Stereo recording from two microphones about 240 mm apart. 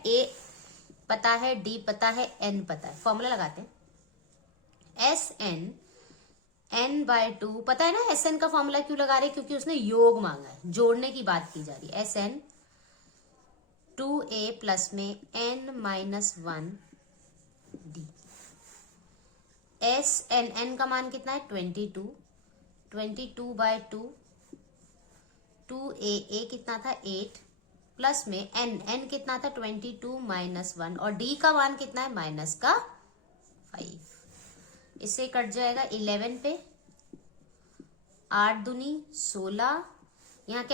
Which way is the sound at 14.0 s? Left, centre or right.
Right.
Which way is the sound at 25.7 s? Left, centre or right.
Right.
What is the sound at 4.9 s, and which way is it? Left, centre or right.
A woman's voice, right.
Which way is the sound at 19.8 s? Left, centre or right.
Right.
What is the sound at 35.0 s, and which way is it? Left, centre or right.
A woman's voice, right.